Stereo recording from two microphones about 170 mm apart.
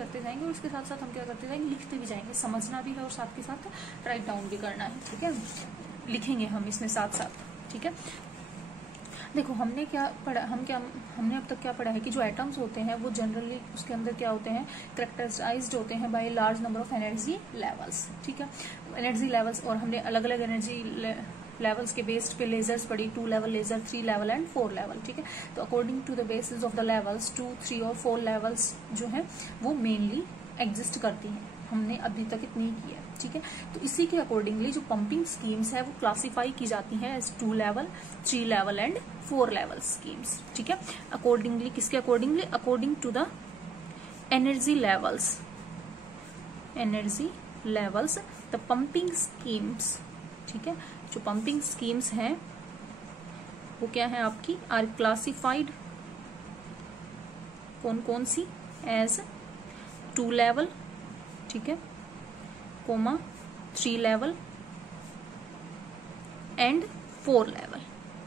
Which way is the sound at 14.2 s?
15° left (ahead or behind).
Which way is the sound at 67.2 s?
Centre (ahead or behind).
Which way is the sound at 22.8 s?
15° left (ahead or behind).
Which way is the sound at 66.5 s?
Centre (ahead or behind).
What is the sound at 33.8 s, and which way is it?
A woman's voice, 20° left (ahead or behind).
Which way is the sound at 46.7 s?
5° left (ahead or behind).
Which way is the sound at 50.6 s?
10° left (ahead or behind).